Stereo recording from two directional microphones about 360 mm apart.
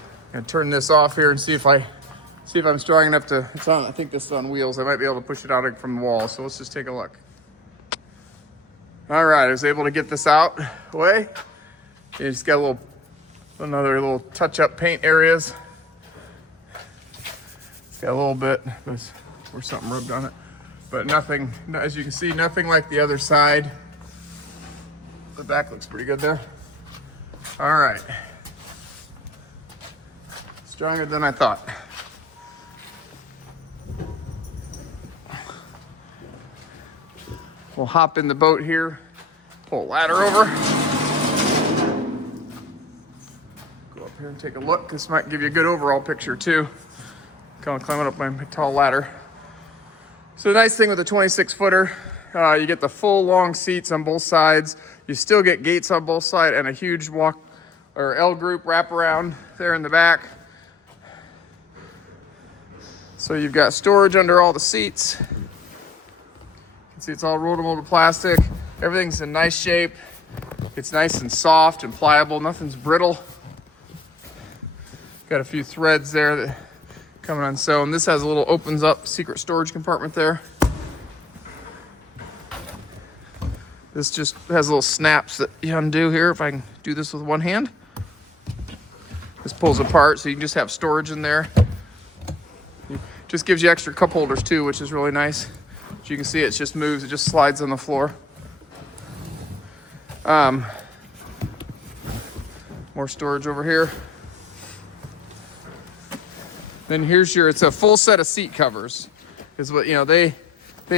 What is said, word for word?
I'm gonna turn this off here and see if I see if I'm strong enough to, it's on, I think this is on wheels. I might be able to push it out from the wall. So let's just take a look. All right, I was able to get this out away. You just got a little, another little touch-up paint areas. It's got a little bit, where something rubbed on it, but nothing, as you can see, nothing like the other side. The back looks pretty good there. All right. Stronger than I thought. We'll hop in the boat here, pull a ladder over. Go up here and take a look. This might give you a good overall picture too. Kind of climbing up my tall ladder. So the nice thing with the twenty-six footer, uh, you get the full long seats on both sides. You still get gates on both sides and a huge walk or L group wraparound there in the back. So you've got storage under all the seats. You can see it's all rollable plastic. Everything's in nice shape. It's nice and soft and pliable. Nothing's brittle. Got a few threads there that coming unsewn. This has a little opens up secret storage compartment there. This just has little snaps that you undo here. If I can do this with one hand. This pulls apart so you can just have storage in there. Just gives you extra cup holders too, which is really nice. As you can see, it just moves, it just slides on the floor. Um, more storage over here. Then here's your, it's a full set of seat covers. Is what, you know, they, they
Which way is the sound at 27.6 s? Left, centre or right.
Centre.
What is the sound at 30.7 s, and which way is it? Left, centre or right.
Speech, centre.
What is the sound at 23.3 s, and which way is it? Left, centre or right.
Speech, right.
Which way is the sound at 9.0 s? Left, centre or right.
Centre.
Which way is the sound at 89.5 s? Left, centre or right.
Centre.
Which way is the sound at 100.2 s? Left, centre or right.
Centre.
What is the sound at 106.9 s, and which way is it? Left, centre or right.
Speech, centre.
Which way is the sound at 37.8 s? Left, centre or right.
Centre.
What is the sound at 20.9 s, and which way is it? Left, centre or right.
Speech, centre.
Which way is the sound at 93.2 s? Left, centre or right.
Centre.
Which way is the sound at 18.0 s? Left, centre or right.
Centre.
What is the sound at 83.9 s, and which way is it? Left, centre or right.
Speech, centre.